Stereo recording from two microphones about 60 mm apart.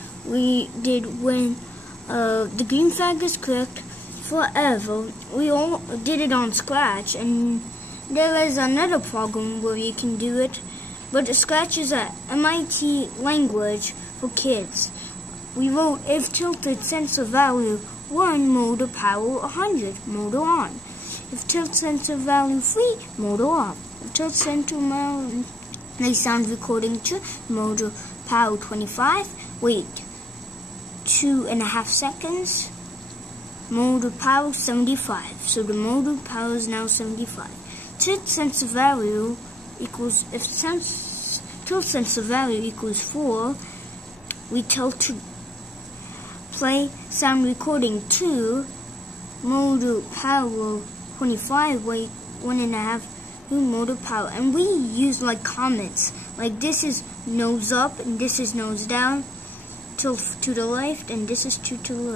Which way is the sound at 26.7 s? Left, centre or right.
Left.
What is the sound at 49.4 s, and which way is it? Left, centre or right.
A woman's voice, left.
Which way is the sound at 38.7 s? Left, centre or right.
Left.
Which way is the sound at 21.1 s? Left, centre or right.
Left.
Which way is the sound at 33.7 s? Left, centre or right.
Left.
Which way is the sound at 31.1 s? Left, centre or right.
Left.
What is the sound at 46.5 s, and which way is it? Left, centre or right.
A woman's voice, left.